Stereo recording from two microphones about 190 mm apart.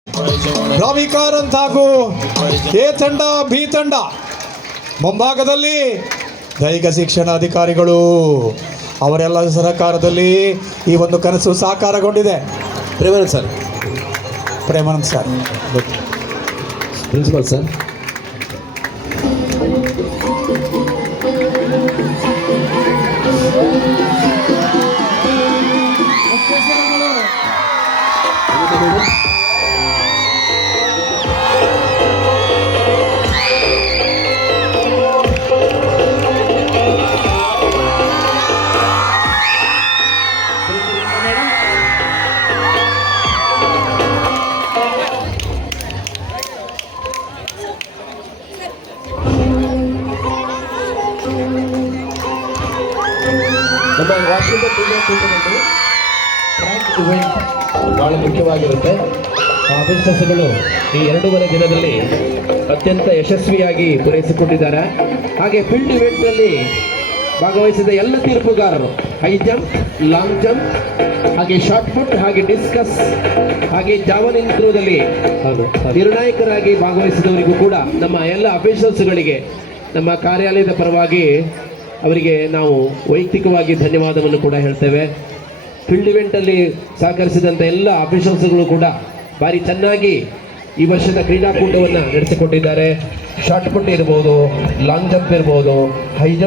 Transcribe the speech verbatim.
ರವಿಕಾರಂತ್ ಹಾಗೂ ಎ ತಂಡ ಬಿ ತಂಡ ಮುಂಭಾಗದಲ್ಲಿ ದೈಹಿಕ ಶಿಕ್ಷಣ ಅಧಿಕಾರಿಗಳು ಅವರೆಲ್ಲ ಸಹಕಾರದಲ್ಲಿ ಈ ಒಂದು ಕನಸು ಸಾಕಾರಗೊಂಡಿದೆ. Premanand sir Premanand sir principal sir ನಮ್ಮ ವಾರ್ಷಿಕ ಕ್ರೀಡಾ ಕೂಟದಲ್ಲಿ ಟ್ರ್ಯಾಕ್ ಇವೆಂಟ್ ಬಹಳ ಮುಖ್ಯವಾಗಿರುತ್ತೆ. ಅಭ್ಯಾಸಗಳು ಈ ಎರಡೂವರೆ ದಿನದಲ್ಲಿ ಅತ್ಯಂತ ಯಶಸ್ವಿಯಾಗಿ ಪೂರೈಸಿಕೊಂಡಿದ್ದಾರೆ. ಹಾಗೆ ಫೀಲ್ಡ್ ಇವೆಂಟ್ನಲ್ಲಿ ಭಾಗವಹಿಸಿದ ಎಲ್ಲ ತೀರ್ಪುಗಾರರು ಹೈ ಜಂಪ್, ಲಾಂಗ್ ಜಂಪ್, ಹಾಗೆ ಶಾರ್ಟ್ ಪುಟ್, ಹಾಗೆ ಡಿಸ್ಕಸ್, ಹಾಗೆ ಜಾವಲಿನ್ ಥ್ರೋದಲ್ಲಿ ನಿರ್ಣಾಯಕರಾಗಿ ಭಾಗವಹಿಸಿದವರಿಗೂ ಕೂಡ ನಮ್ಮ ಎಲ್ಲ ಅಫಿಷಿಯಲ್ಸ್ಗಳಿಗೆ ನಮ್ಮ ಕಾರ್ಯಾಲಯದ ಪರವಾಗಿ ಅವರಿಗೆ ನಾವು ವೈಯಕ್ತಿಕವಾಗಿ ಧನ್ಯವಾದವನ್ನು ಕೂಡ ಹೇಳ್ತೇವೆ. ಫೀಲ್ಡ್ ಇವೆಂಟಲ್ಲಿ ಸಹಕರಿಸಿದಂಥ ಎಲ್ಲ ಅಫಿಷಿಯಲ್ಸ್ಗಳು ಕೂಡ ಭಾರಿ ಚೆನ್ನಾಗಿ ಈ ವರ್ಷದ ಕ್ರೀಡಾಕೂಟವನ್ನು ನಡೆಸಿಕೊಟ್ಟಿದ್ದಾರೆ. ಶಾರ್ಟ್ ಪುಟ್ ಇರ್ಬೋದು, ಲಾಂಗ್ ಜಂಪ್ ಇರ್ಬೋದು, ಹೈ ಜಂಪ್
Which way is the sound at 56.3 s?
40° left (ahead or behind).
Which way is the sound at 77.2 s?
55° left (ahead or behind).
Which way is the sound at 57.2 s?
40° left (ahead or behind).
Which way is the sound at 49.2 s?
25° left (ahead or behind).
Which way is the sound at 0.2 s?
15° right (ahead or behind).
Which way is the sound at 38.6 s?
15° left (ahead or behind).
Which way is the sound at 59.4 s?
45° left (ahead or behind).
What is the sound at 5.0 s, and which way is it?
Speech, 15° right (ahead or behind).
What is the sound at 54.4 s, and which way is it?
Speech, 45° left (ahead or behind).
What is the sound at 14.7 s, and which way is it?
Speech, 15° right (ahead or behind).